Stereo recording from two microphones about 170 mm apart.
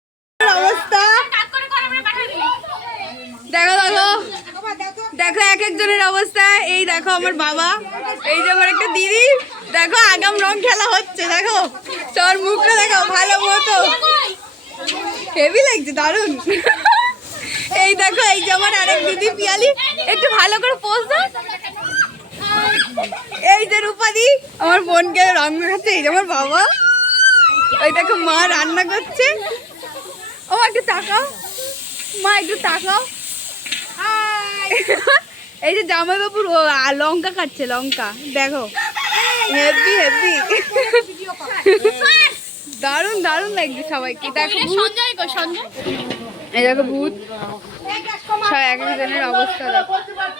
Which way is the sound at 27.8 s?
Centre (ahead or behind).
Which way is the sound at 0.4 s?
5° right (ahead or behind).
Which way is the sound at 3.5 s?
Centre (ahead or behind).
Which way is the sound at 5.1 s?
Centre (ahead or behind).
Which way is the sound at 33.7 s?
5° right (ahead or behind).